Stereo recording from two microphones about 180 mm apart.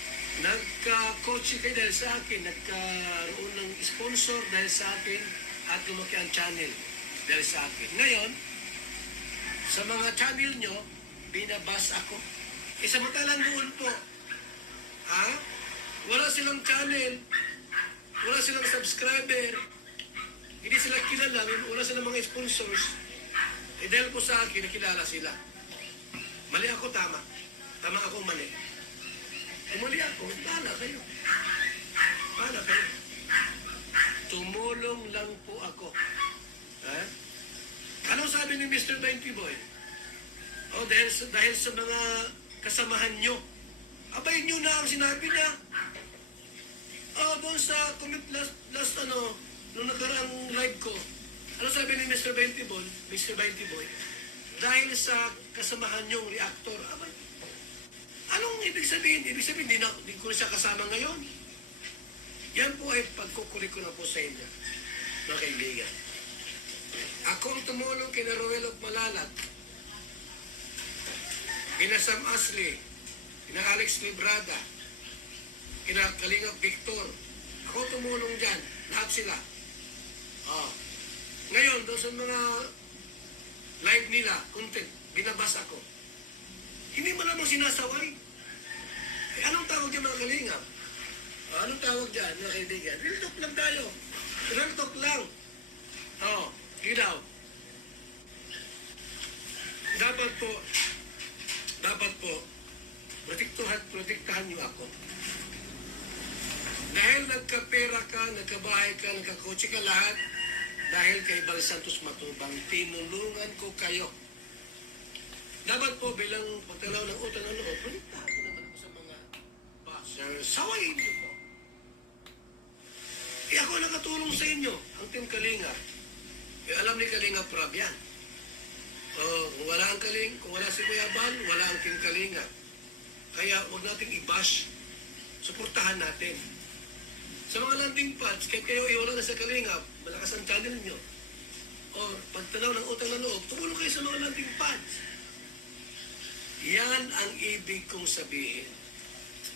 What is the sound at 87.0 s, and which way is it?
A man's voice, 45° left (ahead or behind).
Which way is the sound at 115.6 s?
45° left (ahead or behind).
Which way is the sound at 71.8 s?
45° left (ahead or behind).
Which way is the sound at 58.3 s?
45° left (ahead or behind).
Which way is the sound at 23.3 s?
45° left (ahead or behind).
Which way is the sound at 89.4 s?
45° left (ahead or behind).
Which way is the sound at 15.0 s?
45° left (ahead or behind).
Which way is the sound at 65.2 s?
45° left (ahead or behind).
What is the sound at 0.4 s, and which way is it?
Speech, 45° left (ahead or behind).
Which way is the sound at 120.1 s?
45° left (ahead or behind).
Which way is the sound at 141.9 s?
45° left (ahead or behind).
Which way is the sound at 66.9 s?
45° left (ahead or behind).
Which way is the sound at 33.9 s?
45° left (ahead or behind).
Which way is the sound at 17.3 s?
45° left (ahead or behind).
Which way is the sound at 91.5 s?
45° left (ahead or behind).